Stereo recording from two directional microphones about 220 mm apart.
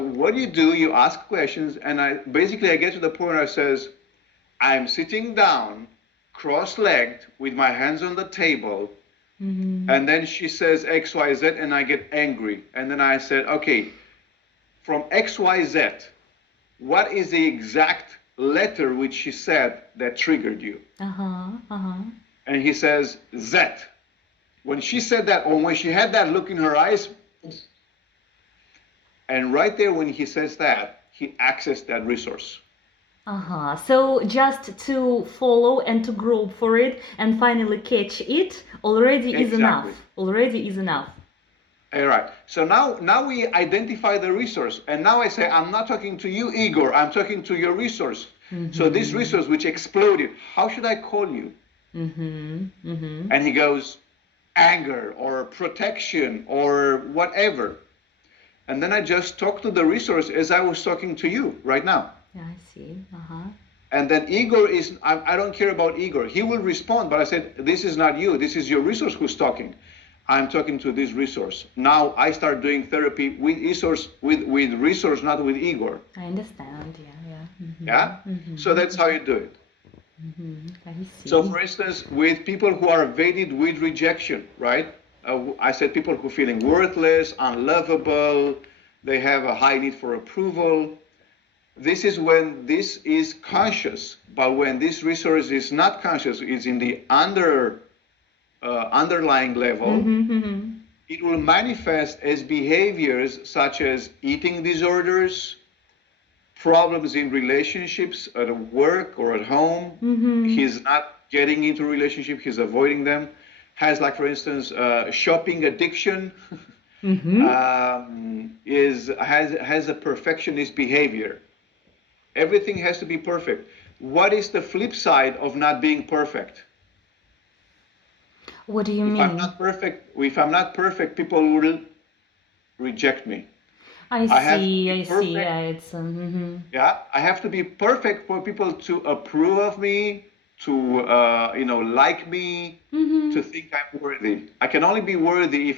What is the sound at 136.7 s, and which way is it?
Speech, 50° left (ahead or behind).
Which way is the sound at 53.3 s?
50° left (ahead or behind).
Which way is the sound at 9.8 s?
50° left (ahead or behind).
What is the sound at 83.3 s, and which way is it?
Speech, 50° left (ahead or behind).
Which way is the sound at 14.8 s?
50° left (ahead or behind).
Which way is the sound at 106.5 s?
50° left (ahead or behind).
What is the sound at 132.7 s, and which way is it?
Speech, 50° left (ahead or behind).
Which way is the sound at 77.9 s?
55° left (ahead or behind).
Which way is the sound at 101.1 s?
50° left (ahead or behind).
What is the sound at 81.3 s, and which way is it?
A man's voice, 55° left (ahead or behind).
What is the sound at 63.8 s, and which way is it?
A man's voice, 50° left (ahead or behind).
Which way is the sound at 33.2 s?
20° left (ahead or behind).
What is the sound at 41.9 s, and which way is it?
Speech, 50° left (ahead or behind).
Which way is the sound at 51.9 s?
20° left (ahead or behind).